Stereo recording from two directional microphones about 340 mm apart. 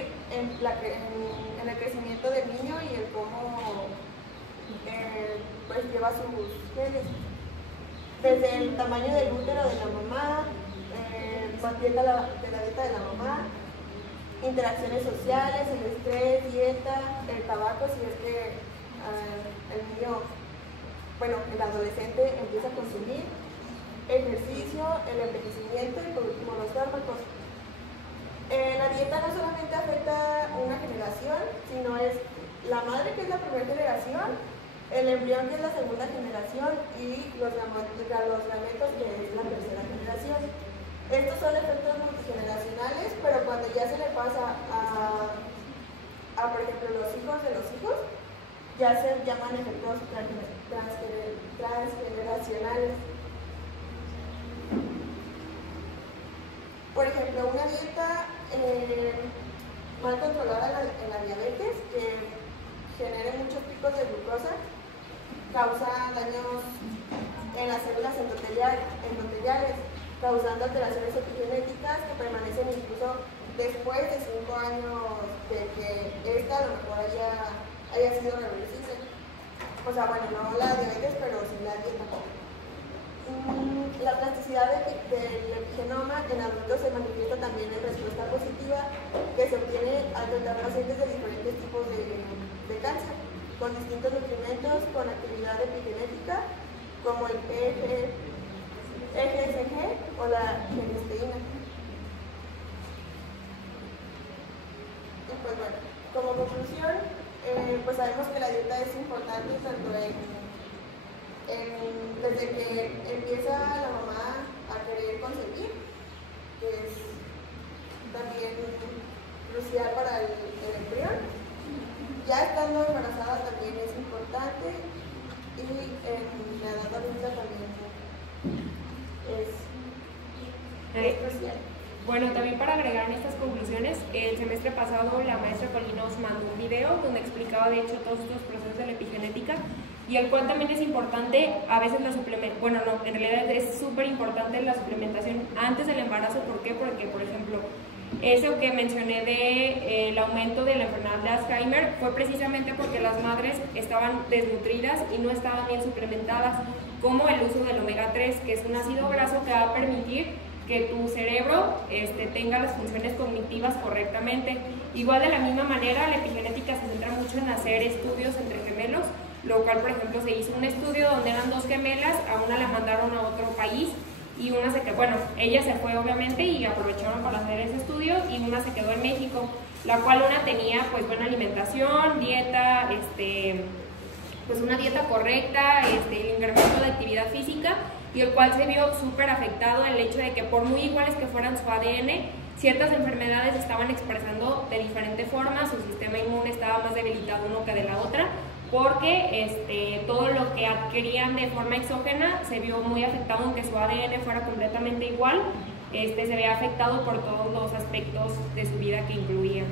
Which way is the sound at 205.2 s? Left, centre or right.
Centre.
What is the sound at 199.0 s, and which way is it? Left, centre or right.
A woman's voice, centre.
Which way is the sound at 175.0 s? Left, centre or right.
Centre.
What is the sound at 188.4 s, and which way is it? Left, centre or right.
A woman's voice, right.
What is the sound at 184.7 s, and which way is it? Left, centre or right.
A woman's voice, right.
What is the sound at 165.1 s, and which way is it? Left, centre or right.
A woman's voice, centre.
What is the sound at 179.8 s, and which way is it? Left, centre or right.
A woman's voice, centre.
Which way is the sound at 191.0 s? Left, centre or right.
Right.